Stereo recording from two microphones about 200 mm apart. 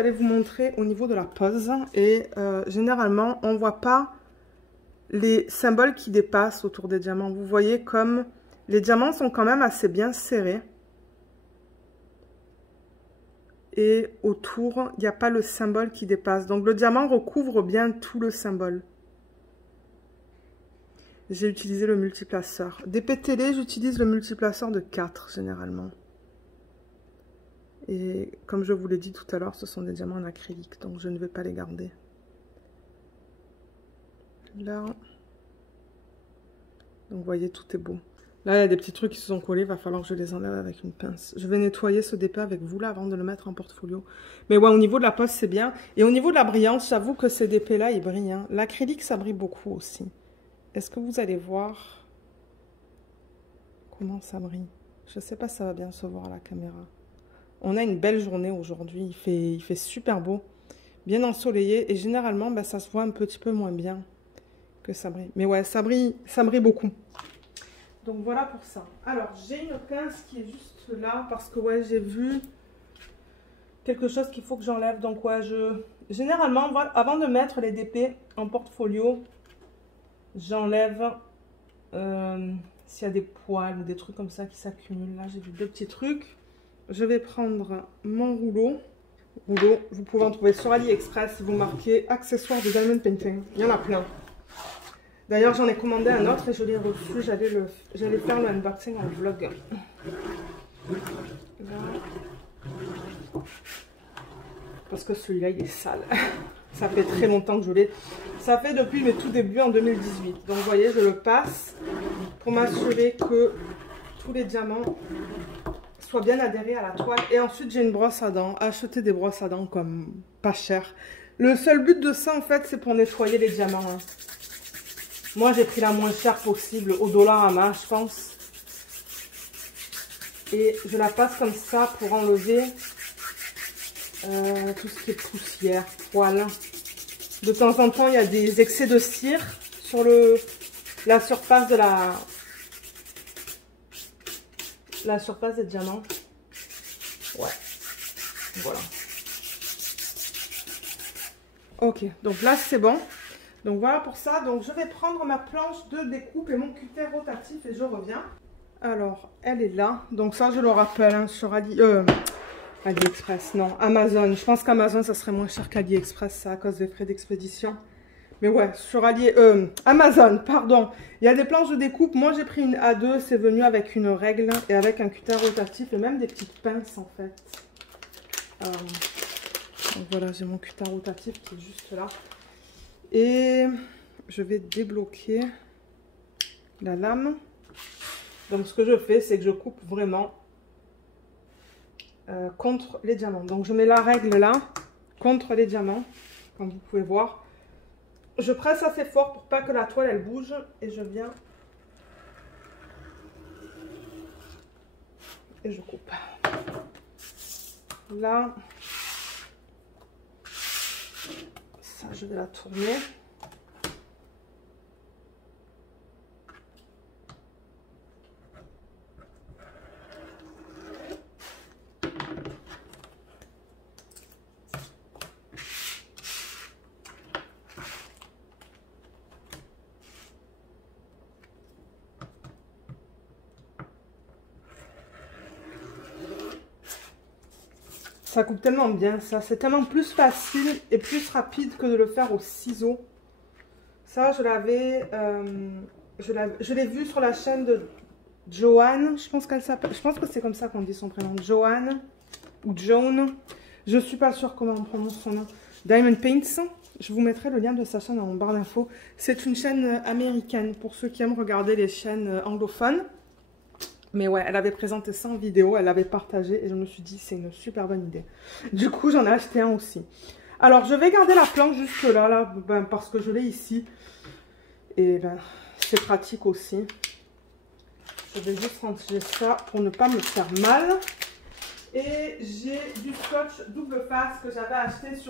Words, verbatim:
Je vais vous montrer au niveau de la pose et euh, généralement on ne voit pas les symboles qui dépassent autour des diamants. Vous voyez comme les diamants sont quand même assez bien serrés et autour il n'y a pas le symbole qui dépasse, donc le diamant recouvre bien tout le symbole. J'ai utilisé le multiplaceur. Des pétélés, j'utilise le multiplaceur de quatre généralement. Et comme je vous l'ai dit tout à l'heure, ce sont des diamants en acrylique, donc je ne vais pas les garder. Là, donc vous voyez, tout est beau. Là, il y a des petits trucs qui se sont collés, il va falloir que je les enlève avec une pince. Je vais nettoyer ce dépôt avec vous là avant de le mettre en portfolio. Mais ouais, au niveau de la pose, c'est bien. Et au niveau de la brillance, j'avoue que ces dépôts là, ils brillent. Hein. L'acrylique, ça brille beaucoup aussi. Est-ce que vous allez voir comment ça brille? Je ne sais pas si ça va bien se voir à la caméra. On a une belle journée aujourd'hui, il fait, il fait super beau, bien ensoleillé, et généralement, ben, ça se voit un petit peu moins bien que ça brille. Mais ouais, ça brille, ça brille beaucoup. Donc voilà pour ça. Alors, j'ai une pince qui est juste là, parce que ouais, j'ai vu quelque chose qu'il faut que j'enlève. Donc ouais, je... généralement, avant de mettre les D P en portfolio, j'enlève... Euh, s'il y a des poils ou des trucs comme ça qui s'accumulent. Là, j'ai vu deux petits trucs. Je vais prendre mon rouleau. Rouleau, vous pouvez en trouver sur AliExpress. Vous marquez accessoires de diamond painting. Il y en a plein. D'ailleurs, j'en ai commandé un autre et je l'ai reçu. J'allais le, j'allais faire le unboxing en vlog. Là. Parce que celui-là, il est sale. Ça fait très longtemps que je l'ai. Ça fait depuis mes tout débuts en deux mille dix-huit. Donc, vous voyez, je le passe pour m'assurer que tous les diamants soient bien adhérés à la toile. Et ensuite, j'ai une brosse à dents. Acheter des brosses à dents comme pas cher. Le seul but de ça, en fait, c'est pour nettoyer les diamants. Hein. Moi, j'ai pris la moins chère possible, au dollar à main, je pense. Et je la passe comme ça pour enlever euh, tout ce qui est poussière, poils. De temps en temps, il y a des excès de cire sur le, la surface de la, la surface des diamants. Ouais, voilà. Ok, donc là, c'est bon. Donc voilà pour ça. Donc je vais prendre ma planche de découpe et mon cutter rotatif et je reviens. Alors, elle est là. Donc ça, je le rappelle, hein, sur Ali, euh, AliExpress, non, Amazon. Je pense qu'Amazon, ça serait moins cher qu'AliExpress, ça, à cause des frais d'expédition. Mais ouais, sur Ali, euh, Amazon, pardon. Il y a des planches de découpe. Moi, j'ai pris une A deux. C'est venu avec une règle et avec un cutter rotatif et même des petites pinces, en fait. Euh, donc voilà, j'ai mon cutter rotatif qui est juste là. Et je vais débloquer la lame. Donc ce que je fais, c'est que je coupe vraiment euh, contre les diamants. Donc je mets la règle là, contre les diamants, comme vous pouvez voir. Je presse assez fort pour pas que la toile elle bouge. Et je viens et je coupe. Là. Ça, je vais la tourner. Ça coupe tellement bien, ça. C'est tellement plus facile et plus rapide que de le faire au ciseau. Ça, je l'avais... Euh, je l'ai vu sur la chaîne de Joanne. Je pense qu'elle s'appelle... Je pense que c'est comme ça qu'on dit son prénom. Joanne ou Joan. Je suis pas sûre comment on prononce son nom. Diamond Paints. Je vous mettrai le lien de sa chaîne en barre d'infos. C'est une chaîne américaine pour ceux qui aiment regarder les chaînes anglophones. Mais ouais, elle avait présenté ça en vidéo, elle l'avait partagé et je me suis dit c'est une super bonne idée. Du coup, j'en ai acheté un aussi. Alors, je vais garder la planche jusque là, là ben, parce que je l'ai ici. Et ben, c'est pratique aussi. Je vais juste ranger ça pour ne pas me faire mal. Et j'ai du scotch double face que j'avais acheté sur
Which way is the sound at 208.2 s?
55° left (ahead or behind).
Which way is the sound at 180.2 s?
50° left (ahead or behind).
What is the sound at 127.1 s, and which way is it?
Rub, 40° left (ahead or behind).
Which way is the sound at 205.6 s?
60° left (ahead or behind).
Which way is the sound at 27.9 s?
15° left (ahead or behind).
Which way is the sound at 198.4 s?
45° left (ahead or behind).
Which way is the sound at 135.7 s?
50° left (ahead or behind).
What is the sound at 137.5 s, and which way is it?
Speech, 55° left (ahead or behind).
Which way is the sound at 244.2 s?
55° left (ahead or behind).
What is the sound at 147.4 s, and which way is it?
Rub, 40° left (ahead or behind).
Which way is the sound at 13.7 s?
10° left (ahead or behind).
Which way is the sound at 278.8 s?
50° left (ahead or behind).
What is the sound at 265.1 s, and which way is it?
Speech, 45° left (ahead or behind).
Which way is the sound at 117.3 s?
65° left (ahead or behind).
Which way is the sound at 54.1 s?
30° left (ahead or behind).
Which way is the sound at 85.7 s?
50° left (ahead or behind).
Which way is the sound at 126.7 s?
45° left (ahead or behind).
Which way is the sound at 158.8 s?
60° left (ahead or behind).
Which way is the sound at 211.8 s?
55° left (ahead or behind).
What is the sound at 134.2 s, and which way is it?
Speech, 55° left (ahead or behind).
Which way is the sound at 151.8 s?
65° left (ahead or behind).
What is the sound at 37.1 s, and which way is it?
Speech, 20° left (ahead or behind).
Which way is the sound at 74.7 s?
35° left (ahead or behind).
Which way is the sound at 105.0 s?
50° left (ahead or behind).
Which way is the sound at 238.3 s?
55° left (ahead or behind).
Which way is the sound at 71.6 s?
60° left (ahead or behind).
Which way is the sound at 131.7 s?
45° left (ahead or behind).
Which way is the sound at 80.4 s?
35° left (ahead or behind).